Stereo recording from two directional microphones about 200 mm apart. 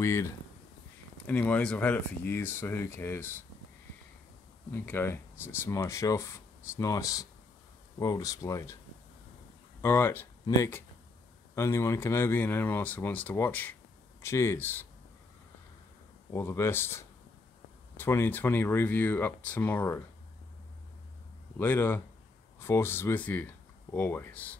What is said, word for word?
Weird. Anyways, I've had it for years, so who cares? Okay, sits on my shelf. It's nice, well displayed. Alright, Nick, only one Kenobi, and anyone else who wants to watch, cheers. All the best. twenty twenty review up tomorrow. Later. Force is with you, always.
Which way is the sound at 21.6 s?
10° left (ahead or behind).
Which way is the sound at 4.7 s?
10° left (ahead or behind).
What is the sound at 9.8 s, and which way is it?
Speech, 10° left (ahead or behind).